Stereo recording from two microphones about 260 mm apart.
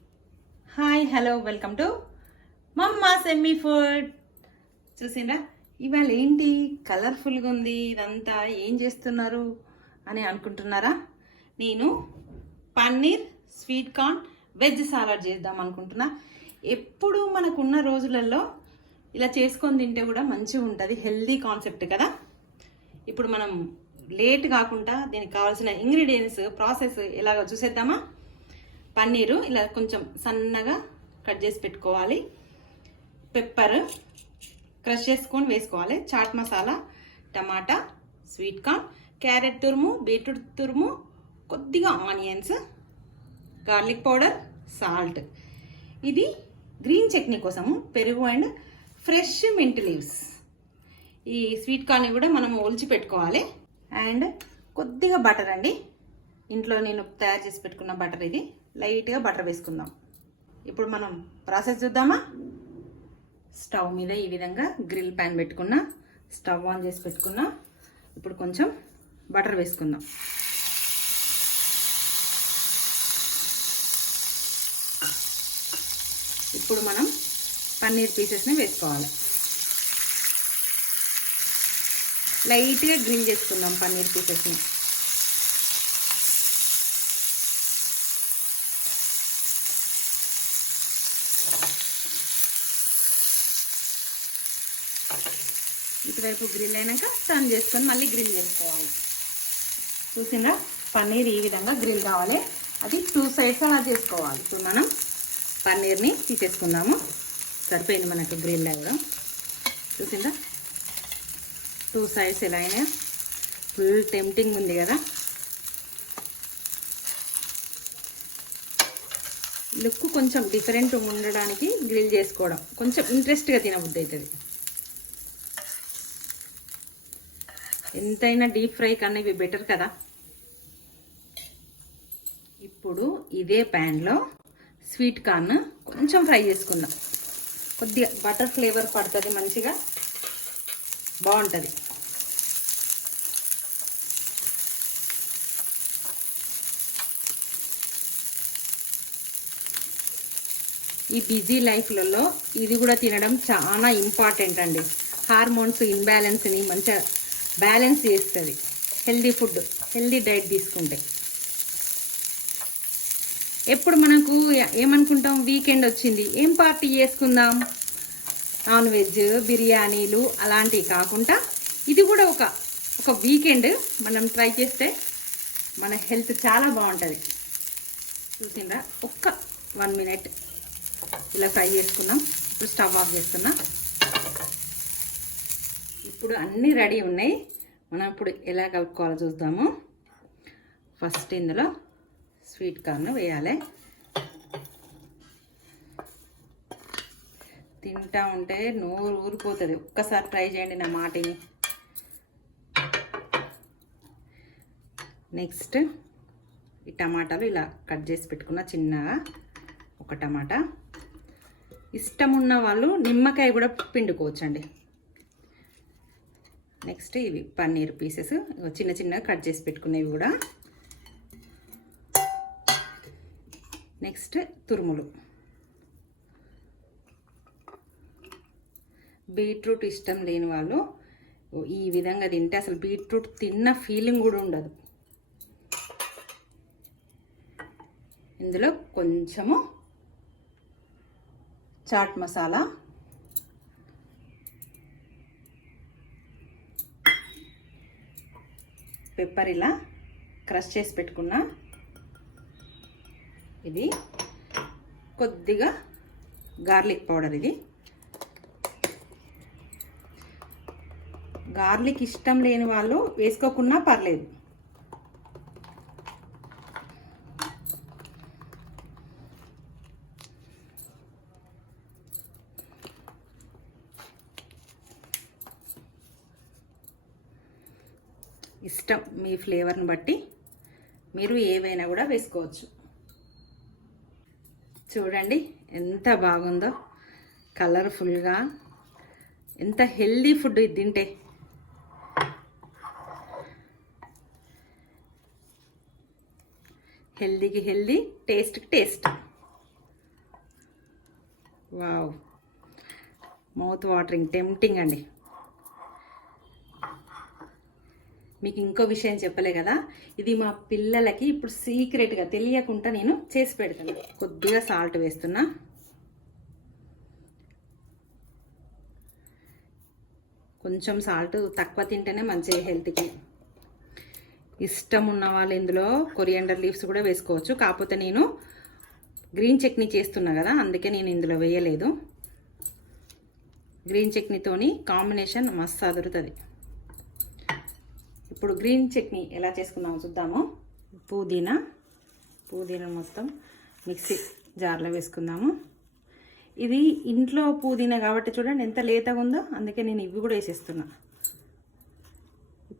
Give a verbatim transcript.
Hi hello welcome to mama's Emmy food. చూసిండ్రా ఇవాళ ఏంటి కలర్ఫుల్గా ఉంది, ఇదంతా ఏం చేస్తున్నారు అని అనుకుంటున్నారా? నేను paneer sweet corn veg salad చేద్దాం అనుకుంటున్నా. ఎప్పుడు మనకున్న రోజులలో ఇలా చేసుకొని తింటే కూడా మంచిగా ఉంటుంది, హెల్దీ కాన్సెప్ట్ కదా. ఇప్పుడు మనం లేట్ కాకుండా దీనికి కావాల్సిన ఇంగ్రీడియంట్స్ ప్రాసెస్ ఎలాగో చూసేద్దామా. పన్నీరు ఇలా కొంచెం సన్నగా కట్ చేసి పెట్టుకోవాలి. పెప్పర్ క్రష్ చేసుకొని వేసుకోవాలి. చాట్ మసాలా, టమాటా, స్వీట్ కార్న్, క్యారెట్ తురుము, బీట్రూట్ తురుము, కొద్దిగా ఆనియన్స్, గార్లిక్ పౌడర్, సాల్ట్. ఇది గ్రీన్ చట్నీ కోసము పెరుగు అండ్ ఫ్రెష్ మింట్ లీవ్స్. ఈ స్వీట్ కార్న్ కూడా మనం ఒలిచి పెట్టుకోవాలి. అండ్ కొద్దిగా బటర్ అండి, ఇంట్లో నేను తయారు చేసి పెట్టుకున్న బటర్. ఇది లైట్గా బటర్ వేసుకుందాం. ఇప్పుడు మనం ప్రాసెస్ చూద్దామా. స్టవ్ మీద ఈ విధంగా గ్రిల్ ప్యాన్ పెట్టుకున్నా, స్టవ్ ఆన్ చేసి పెట్టుకున్నా. ఇప్పుడు కొంచెం బటర్ వేసుకుందాం. ఇప్పుడు మనం పన్నీర్ పీసెస్ని వేసుకోవాలి. లైట్గా గ్రిల్ చేసుకుందాం పన్నీర్ పీసెస్ని. ఇటువైపు గ్రిల్ అయినాక టర్న్ చేసుకొని మళ్ళీ గ్రిల్ చేసుకోవాలి. చూసిందా పన్నీర్ ఈ విధంగా గ్రిల్ కావాలి. అది టూ సైడ్స్ అలా చేసుకోవాలి. ఇప్పుడు మనం పన్నీర్ని తీసేసుకుందాము. సరిపోయింది మనకు గ్రిల్ అవ్వడం. చూసిందా టూ సైడ్స్ ఎలా అయినా. ఫుల్ టెంప్టింగ్ ఉంది కదా. లుక్ కొంచెం డిఫరెంట్ ఉండడానికి గ్రిల్ చేసుకోవడం కొంచెం ఇంట్రెస్ట్గా తినబుద్ధి అవుతుంది. ఎంతైనా డీప్ ఫ్రై కన్నా ఇవి బెటర్ కదా. ఇప్పుడు ఇదే ప్యాన్లో స్వీట్ కార్న్ కొంచెం ఫ్రై చేసుకుందాం. కొద్దిగా బటర్ ఫ్లేవర్ పడుతుంది, మంచిగా బాగుంటుంది. ఈ బిజీ లైఫ్లలో ఇది కూడా తినడం చాలా ఇంపార్టెంట్ అండి. హార్మోన్స్ ఇన్బ్యాలెన్స్ని మంచిగా బ్యాలెన్స్ చేస్తుంది. హెల్దీ ఫుడ్, హెల్దీ డైట్ తీసుకుంటే. ఎప్పుడు మనకు ఏమనుకుంటాం, వీకెండ్ వచ్చింది ఏం పార్టీ చేసుకుందాం, నాన్ వెజ్ బిర్యానీలు అలాంటివి కాకుండా ఇది కూడా ఒక ఒక వీకెండ్ మనం ట్రై చేస్తే మన హెల్త్ చాలా బాగుంటుంది. చూసిందా ఒక్క వన్ మినిట్ ఇలా ఫ్రై చేసుకున్నాం. ఇప్పుడు స్టవ్ ఆఫ్ చేస్తున్నా. ఇప్పుడు అన్నీ రెడీ ఉన్నాయి. మనం ఇప్పుడు ఎలా కలుపుకోవాలో చూద్దాము. ఫస్ట్ ఇందులో స్వీట్ కార్న్ వేయాలి. తింటా ఉంటే నోరు ఊరిపోతుంది. ఒక్కసారి ట్రై చేయండి నా మాటిని. నెక్స్ట్ ఈ టమాటాలు ఇలా కట్ చేసి పెట్టుకున్న చిన్నగా ఒక టమాటా. ఇష్టం ఉన్న వాళ్ళు నిమ్మకాయ కూడా పిండుకోవచ్చండి. నెక్స్ట్ ఇవి పన్నీర్ పీసెస్ చిన్న చిన్నగా కట్ చేసి పెట్టుకునేవి కూడా. నెక్స్ట్ తురుములు. బీట్రూట్ ఇష్టం లేని వాళ్ళు ఈ విధంగా తింటే అసలు బీట్రూట్ తిన్న ఫీలింగ్ కూడా ఉండదు. ఇందులో కొంచెము చాట్ మసాలా, పెప్పర్ ఇలా క్రష్ చేసి పెట్టుకున్న ఇది, కొద్దిగా గార్లిక్ పౌడర్. ఇది గార్లిక్ ఇష్టం లేని వాళ్ళు వేసుకోకున్నా పర్లేదు. ఇష్టం మీ ఫ్లేవర్ని బట్టి మీరు ఏవైనా కూడా వేసుకోవచ్చు. చూడండి ఎంత బాగుందో, కలర్ఫుల్గా. ఎంత హెల్దీ ఫుడ్ ఇది తింటే. హెల్దీకి హెల్దీ, టేస్ట్కి taste. Wow, mouth watering, tempting అండి. మీకు ఇంకో విషయం చెప్పలే కదా, ఇది మా పిల్లలకి ఇప్పుడు సీక్రెట్గా తెలియకుండా నేను చేసి పెడతాను. కొద్దిగా సాల్ట్ వేస్తున్నా. కొంచెం సాల్ట్ తక్కువ తింటేనే మంచిగా హెల్త్కి. ఇష్టం ఉన్న వాళ్ళు ఇందులో కొరియాండర్ లీవ్స్ కూడా వేసుకోవచ్చు. కాకపోతే నేను గ్రీన్ చట్నీ చేస్తున్నా కదా, అందుకే నేను ఇందులో వేయలేదు. గ్రీన్ చట్నీతోని కాంబినేషన్ మస్తు అదురుతుంది. ఇప్పుడు గ్రీన్ చట్నీ ఎలా చేసుకున్నామో చూద్దాము. పుదీనా పుదీనా మొత్తం మిక్సీ జార్లో వేసుకుందాము. ఇది ఇంట్లో పుదీనా కాబట్టి చూడండి ఎంత లేతగా ఉందో, అందుకే నేను ఇవి కూడా వేసేస్తున్నా.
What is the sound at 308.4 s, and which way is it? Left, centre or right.
A woman's voice, left.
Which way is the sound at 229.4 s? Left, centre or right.
Left.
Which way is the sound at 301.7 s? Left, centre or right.
Left.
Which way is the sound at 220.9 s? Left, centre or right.
Centre.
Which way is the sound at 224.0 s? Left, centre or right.
Left.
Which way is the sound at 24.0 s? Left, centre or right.
Centre.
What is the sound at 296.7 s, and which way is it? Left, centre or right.
A woman's voice, left.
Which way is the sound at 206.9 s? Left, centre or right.
Left.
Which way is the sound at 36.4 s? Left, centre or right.
Right.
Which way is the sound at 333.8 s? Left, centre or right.
Left.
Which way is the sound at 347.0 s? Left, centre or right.
Centre.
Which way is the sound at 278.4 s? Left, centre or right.
Left.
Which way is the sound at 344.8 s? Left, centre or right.
Centre.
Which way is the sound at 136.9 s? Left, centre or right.
Centre.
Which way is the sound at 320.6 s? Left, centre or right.
Left.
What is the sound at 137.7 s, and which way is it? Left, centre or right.
Speech, left.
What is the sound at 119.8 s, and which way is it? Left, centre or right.
Speech, left.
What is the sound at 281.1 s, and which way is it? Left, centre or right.
A woman's voice, left.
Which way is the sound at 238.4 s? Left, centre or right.
Left.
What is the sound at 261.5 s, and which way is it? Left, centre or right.
A woman's voice, left.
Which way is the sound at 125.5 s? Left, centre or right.
Centre.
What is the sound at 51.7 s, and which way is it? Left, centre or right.
A woman's voice, right.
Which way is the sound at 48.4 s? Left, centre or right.
Right.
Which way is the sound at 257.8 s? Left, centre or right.
Centre.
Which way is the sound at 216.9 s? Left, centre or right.
Left.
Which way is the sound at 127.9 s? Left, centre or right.
Left.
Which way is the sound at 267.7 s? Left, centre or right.
Centre.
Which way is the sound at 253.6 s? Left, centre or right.
Left.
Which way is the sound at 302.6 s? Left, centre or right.
Left.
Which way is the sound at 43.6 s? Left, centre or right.
Right.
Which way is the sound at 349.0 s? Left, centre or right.
Centre.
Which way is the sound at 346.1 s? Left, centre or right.
Centre.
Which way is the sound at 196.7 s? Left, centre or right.
Centre.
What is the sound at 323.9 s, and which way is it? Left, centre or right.
A woman's voice, left.